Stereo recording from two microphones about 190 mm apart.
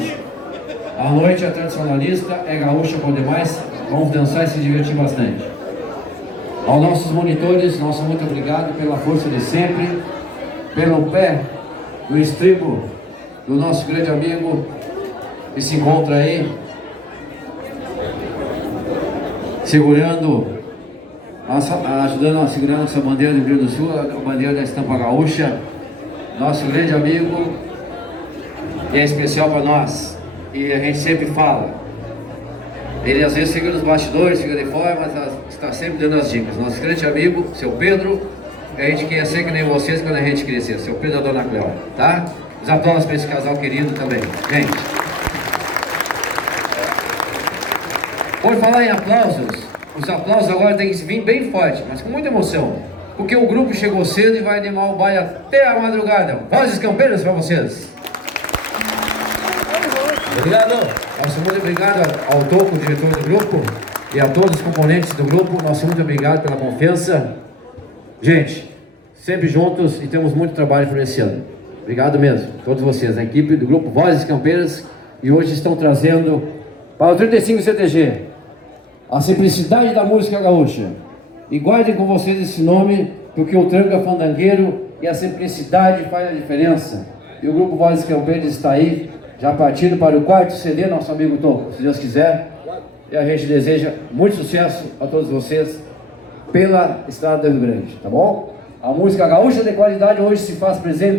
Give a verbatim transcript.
A noite é tradicionalista, é gaúcha por demais, vamos dançar e se divertir bastante. Aos nossos monitores, nosso muito obrigado pela força de sempre, pelo pé no estribo do nosso grande amigo que se encontra aí, segurando, ajudando a segurar nossa bandeira do Rio Grande do Sul, a bandeira da estampa gaúcha, nosso grande amigo, e é especial para nós, e a gente sempre fala, ele às vezes fica nos bastidores, fica de fora, mas está sempre dando as dicas. Nosso grande amigo, seu Pedro, que a gente queria ser que nem vocês quando a gente crescia, seu Pedro e a dona Cléo, tá? Os aplausos para esse casal querido também, gente. Por falar em aplausos, os aplausos agora tem que vir bem forte, mas com muita emoção, porque o grupo chegou cedo e vai animar o baile até a madrugada. Vozes campeiras para vocês. Obrigado. Nosso muito obrigado ao Toco, diretor do grupo, e a todos os componentes do grupo. Nosso muito obrigado pela confiança. Gente, sempre juntos e temos muito trabalho por esse ano. Obrigado mesmo, todos vocês, a equipe do grupo Vozes Campeiras, e hoje estão trazendo para o trinta e cinco C T G a simplicidade da música gaúcha. E guardem com vocês esse nome, porque o tranco é fandangueiro e a simplicidade faz a diferença. E o grupo Vozes Campeiras está aí, já partindo para o quarto C D, nosso amigo Toco, se Deus quiser. E a gente deseja muito sucesso a todos vocês pela estrada do Rio Grande, tá bom? A música gaúcha de qualidade hoje se faz presente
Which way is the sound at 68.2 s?
60° right (ahead or behind).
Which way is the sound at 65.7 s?
60° right (ahead or behind).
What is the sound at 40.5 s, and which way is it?
A man's voice, 60° right (ahead or behind).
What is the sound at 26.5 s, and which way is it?
A man's voice, 20° right (ahead or behind).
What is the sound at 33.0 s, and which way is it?
A man's voice, 50° right (ahead or behind).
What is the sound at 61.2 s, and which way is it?
A man's voice, 60° right (ahead or behind).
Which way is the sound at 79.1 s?
30° left (ahead or behind).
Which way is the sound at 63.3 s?
60° right (ahead or behind).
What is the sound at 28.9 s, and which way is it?
A man's voice, 30° right (ahead or behind).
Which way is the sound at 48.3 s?
40° left (ahead or behind).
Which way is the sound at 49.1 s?
60° right (ahead or behind).